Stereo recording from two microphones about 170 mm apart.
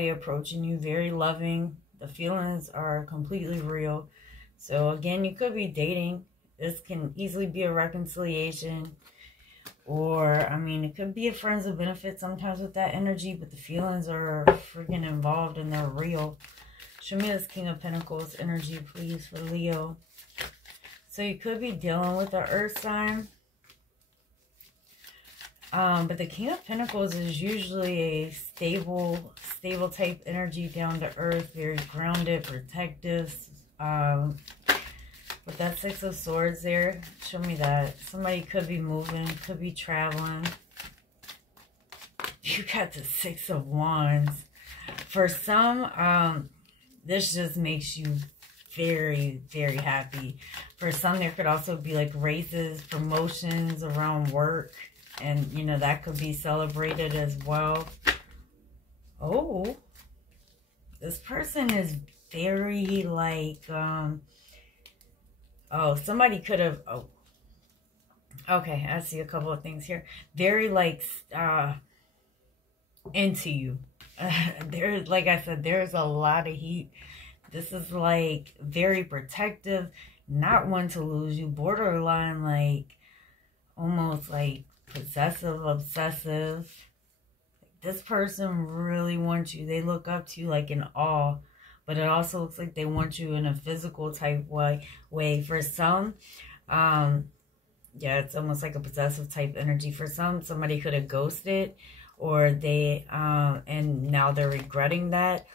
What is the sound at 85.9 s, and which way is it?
Speech, 40° right (ahead or behind).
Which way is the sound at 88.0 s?
45° right (ahead or behind).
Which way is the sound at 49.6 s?
40° right (ahead or behind).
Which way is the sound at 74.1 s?
40° right (ahead or behind).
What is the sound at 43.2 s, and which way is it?
Speech, 45° right (ahead or behind).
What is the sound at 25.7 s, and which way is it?
Speech, 40° right (ahead or behind).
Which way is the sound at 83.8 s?
45° right (ahead or behind).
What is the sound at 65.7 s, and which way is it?
Speech, 40° right (ahead or behind).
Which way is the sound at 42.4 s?
45° right (ahead or behind).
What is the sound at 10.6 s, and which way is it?
Speech, 45° right (ahead or behind).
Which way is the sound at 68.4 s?
40° right (ahead or behind).